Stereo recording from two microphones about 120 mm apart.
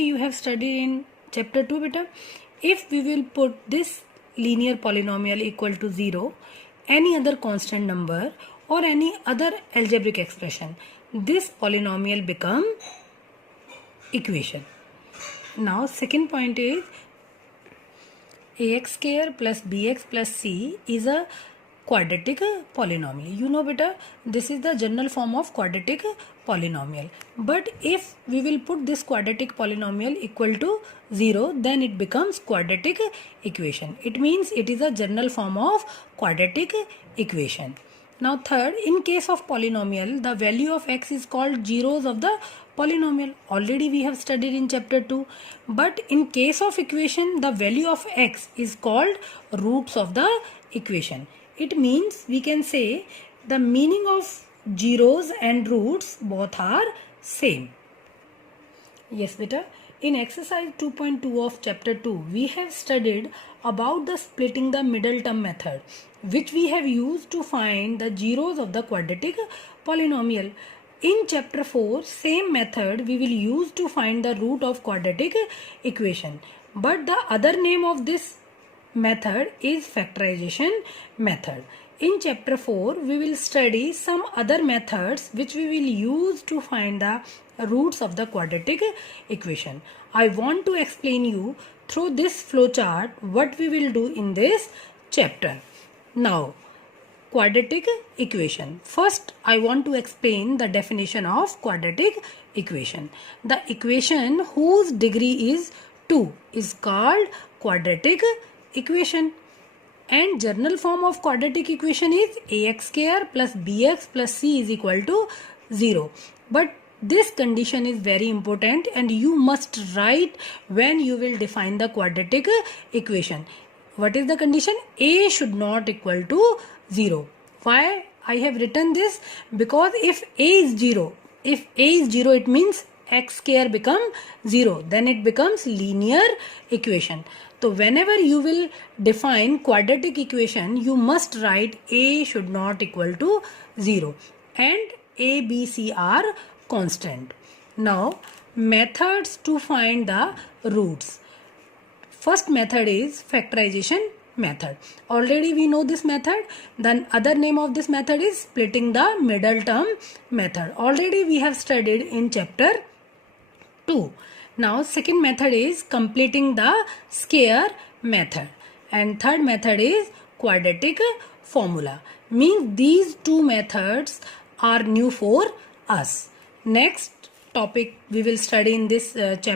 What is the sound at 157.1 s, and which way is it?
A woman's voice, 45° left (ahead or behind).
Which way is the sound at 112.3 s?
45° left (ahead or behind).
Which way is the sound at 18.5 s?
50° left (ahead or behind).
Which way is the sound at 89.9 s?
55° left (ahead or behind).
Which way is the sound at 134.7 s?
40° left (ahead or behind).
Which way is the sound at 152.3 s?
45° left (ahead or behind).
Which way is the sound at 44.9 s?
50° left (ahead or behind).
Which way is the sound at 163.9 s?
45° left (ahead or behind).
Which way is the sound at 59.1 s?
55° left (ahead or behind).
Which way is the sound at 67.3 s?
50° left (ahead or behind).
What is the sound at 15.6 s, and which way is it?
Speech, 60° left (ahead or behind).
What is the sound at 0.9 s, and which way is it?
Speech, 60° left (ahead or behind).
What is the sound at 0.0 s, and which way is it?
Music, 55° left (ahead or behind).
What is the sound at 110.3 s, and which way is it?
Speech, 35° left (ahead or behind).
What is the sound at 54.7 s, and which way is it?
Speech, 65° left (ahead or behind).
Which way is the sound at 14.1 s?
60° left (ahead or behind).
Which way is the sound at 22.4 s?
45° left (ahead or behind).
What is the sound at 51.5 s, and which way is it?
Speech, 70° left (ahead or behind).